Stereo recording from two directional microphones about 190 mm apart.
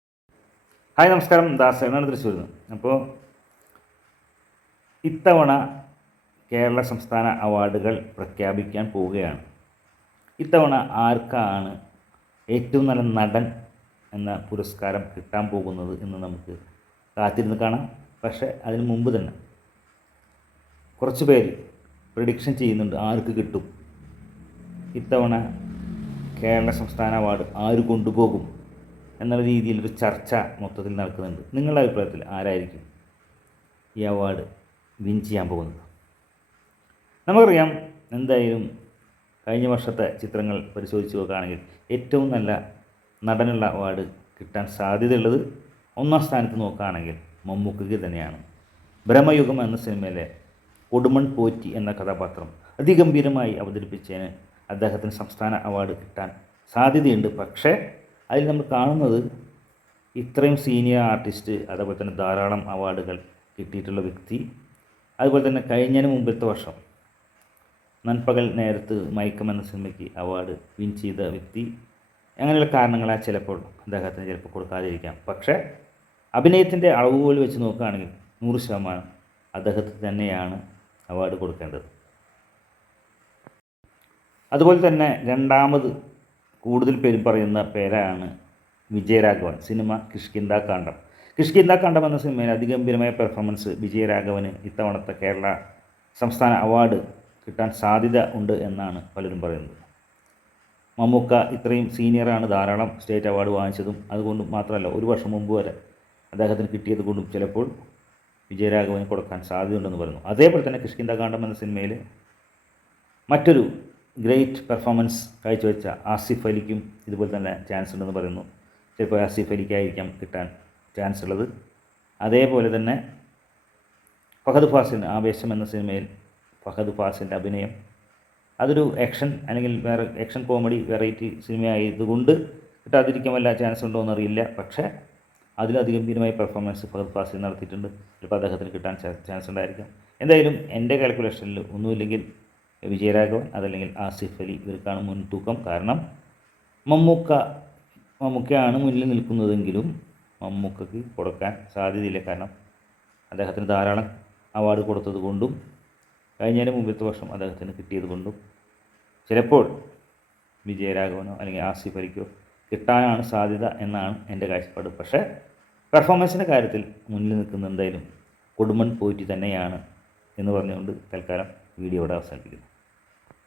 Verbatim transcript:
Hi നമസ്കാരം, ദാസനാണ് തൃശ്ശൂരിൽ നിന്ന്. അപ്പോൾ ഇത്തവണ കേരള സംസ്ഥാന അവാർഡുകൾ പ്രഖ്യാപിക്കാൻ പോവുകയാണ്. ഇത്തവണ ആർക്കാണ് ഏറ്റവും നല്ല നടൻ എന്ന പുരസ്കാരം കിട്ടാൻ പോകുന്നത് എന്ന് നമുക്ക് കാത്തിരുന്ന് കാണാം. പക്ഷേ അതിന് മുമ്പ് തന്നെ കുറച്ച് പേര് പ്രെഡിക്ഷൻ ചെയ്യുന്നുണ്ട് ആർക്ക് കിട്ടും, ഇത്തവണ കേരള സംസ്ഥാന അവാർഡ് ആര് കൊണ്ടുപോകും എന്നുള്ള രീതിയിലൊരു ചർച്ച മൊത്തത്തിൽ നടക്കുന്നുണ്ട്. നിങ്ങളുടെ അഭിപ്രായത്തിൽ ആരായിരിക്കും ഈ അവാർഡ് വിൻ ചെയ്യാൻ പോകുന്നത്? നമുക്കറിയാം, എന്തായാലും കഴിഞ്ഞ വർഷത്തെ ചിത്രങ്ങൾ പരിശോധിച്ച് നോക്കുകയാണെങ്കിൽ ഏറ്റവും നല്ല നടനുള്ള അവാർഡ് കിട്ടാൻ സാധ്യതയുള്ളത് ഒന്നാം സ്ഥാനത്ത് നോക്കുകയാണെങ്കിൽ മമ്മൂക്കയ്ക്ക് തന്നെയാണ്. ബ്രഹ്മയുഗം എന്ന സിനിമയിലെ കൊടുമൺ പോറ്റി എന്ന കഥാപാത്രം അതിഗംഭീരമായി അവതരിപ്പിച്ചതിന് അദ്ദേഹത്തിന് സംസ്ഥാന അവാർഡ് കിട്ടാൻ സാധ്യതയുണ്ട്. പക്ഷേ അതിൽ നമ്മൾ കാണുന്നത് ഇത്രയും സീനിയർ ആർട്ടിസ്റ്റ്, അതുപോലെ തന്നെ ധാരാളം അവാർഡുകൾ കിട്ടിയിട്ടുള്ള വ്യക്തി, അതുപോലെ തന്നെ കഴിഞ്ഞതിന് മുമ്പത്തെ വർഷം നൻപകൽ നേരത്ത് മയക്കം എന്ന സിനിമയ്ക്ക് അവാർഡ് വിൻ ചെയ്ത വ്യക്തി, അങ്ങനെയുള്ള കാരണങ്ങളാൽ ചിലപ്പോൾ അദ്ദേഹത്തിന് ചിലപ്പോൾ കൊടുക്കാതിരിക്കാം. പക്ഷേ അഭിനയത്തിൻ്റെ അളവുകൾ വെച്ച് നോക്കുകയാണെങ്കിൽ നൂറ് ശതമാനം അദ്ദേഹത്തിന് തന്നെയാണ് അവാർഡ് കൊടുക്കേണ്ടത്. അതുപോലെ തന്നെ രണ്ടാമത് കൂടുതൽ പേര് പറയുന്ന പേരാണ് വിജയരാഘവൻ. സിനിമ കിഷ്കിന്ധാകാന്ഡം. കിഷ്കിന്ധാകാന്ഡം എന്ന സിനിമയിൽ അതിഗംഭീരമായ പെർഫോമൻസ് വിജയരാഘവന് ഇത്തവണത്തെ കേരള സംസ്ഥാന അവാർഡ് കിട്ടാൻ സാധ്യത ഉണ്ട് എന്നാണ് പലരും പറയുന്നത്. മമ്മൂക്ക ഇത്രയും സീനിയറാണ്, ധാരാളം സ്റ്റേറ്റ് അവാർഡ് വാങ്ങിച്ചതും അതുകൊണ്ടും മാത്രമല്ല ഒരു വർഷം മുമ്പ് വരെ അദ്ദേഹത്തിന് കിട്ടിയത് കൊണ്ടും ചിലപ്പോൾ വിജയരാഘവന് കൊടുക്കാൻ സാധ്യതയുണ്ടെന്ന് പറയുന്നു. അതേപോലെ തന്നെ കിഷ്കിന്ധാകാന്ഡം എന്ന സിനിമയിൽ മറ്റൊരു ഗ്രേറ്റ് പെർഫോമൻസ് കാഴ്ചവെച്ച ആസിഫ് അലിക്കും ഇതുപോലെ തന്നെ ചാൻസ് ഉണ്ടെന്ന് പറയുന്നു. ചിലപ്പോൾ ആസിഫ് അലിക്കായിരിക്കാം കിട്ടാൻ ചാൻസ് ഉള്ളത്. അതേപോലെ തന്നെ ഫഹദ് ഫാസിലിന് ആവേശം എന്ന സിനിമയിൽ ഫഹദ് ഫാസിലിൻ്റെ അഭിനയം അതൊരു ആക്ഷൻ അല്ലെങ്കിൽ വേറെ ആക്ഷൻ കോമഡി വെറൈറ്റി സിനിമയായതുകൊണ്ട് കിട്ടാതിരിക്കാൻ വല്ല ചാൻസ് ഉണ്ടോ എന്നറിയില്ല. പക്ഷേ അതിലധികംഭീരമായ പെർഫോമൻസ് ഫഹദ് ഫാസിൽ നടത്തിയിട്ടുണ്ട്. ചിലപ്പോൾ അദ്ദേഹത്തിന് കിട്ടാൻ ചാൻസ് ഉണ്ടായിരിക്കാം. എന്തായാലും എൻ്റെ കാൽക്കുലേഷനിൽ ഒന്നുമില്ലെങ്കിൽ വിജയരാഘവൻ അതല്ലെങ്കിൽ ആസിഫ് അലി, ഇവർക്കാണ് മുൻതൂക്കം. കാരണം മമ്മൂക്ക മമ്മൂക്കയാണ് മുന്നിൽ നിൽക്കുന്നതെങ്കിലും മമ്മൂക്കയ്ക്ക് കൊടുക്കാൻ സാധ്യതയില്ല. കാരണം അദ്ദേഹത്തിന് ധാരാളം അവാർഡ് കൊടുത്തത് കൊണ്ടും കഴിഞ്ഞതിന് മുമ്പത്തെ വർഷം അദ്ദേഹത്തിന് കിട്ടിയത് കൊണ്ടും ചിലപ്പോൾ വിജയരാഘവനോ അല്ലെങ്കിൽ ആസിഫ് അലിക്കോ കിട്ടാനാണ് സാധ്യത എന്നാണ് എൻ്റെ കാഴ്ചപ്പാട്. പക്ഷേ പെർഫോമൻസിൻ്റെ കാര്യത്തിൽ മുന്നിൽ നിൽക്കുന്ന എന്തായാലും കൊടുമൺ പോറ്റി തന്നെയാണ് എന്ന് പറഞ്ഞുകൊണ്ട് തൽക്കാലം വീഡിയോ ഇവിടെ അവസാനിപ്പിക്കുന്നു.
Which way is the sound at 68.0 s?
25° left (ahead or behind).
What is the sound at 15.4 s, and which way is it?
A man's voice, 5° right (ahead or behind).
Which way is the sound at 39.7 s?
25° left (ahead or behind).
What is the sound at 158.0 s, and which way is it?
Speech, 5° right (ahead or behind).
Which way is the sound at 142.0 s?
25° left (ahead or behind).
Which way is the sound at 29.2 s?
20° left (ahead or behind).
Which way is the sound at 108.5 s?
25° left (ahead or behind).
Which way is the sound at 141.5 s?
10° right (ahead or behind).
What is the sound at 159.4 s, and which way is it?
A man's voice, 10° right (ahead or behind).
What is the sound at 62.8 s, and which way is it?
Speech, 25° left (ahead or behind).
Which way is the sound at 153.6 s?
25° left (ahead or behind).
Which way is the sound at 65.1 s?
25° left (ahead or behind).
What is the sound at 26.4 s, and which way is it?
Speech, 20° left (ahead or behind).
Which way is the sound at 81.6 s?
25° left (ahead or behind).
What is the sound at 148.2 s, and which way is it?
A man's voice, 10° right (ahead or behind).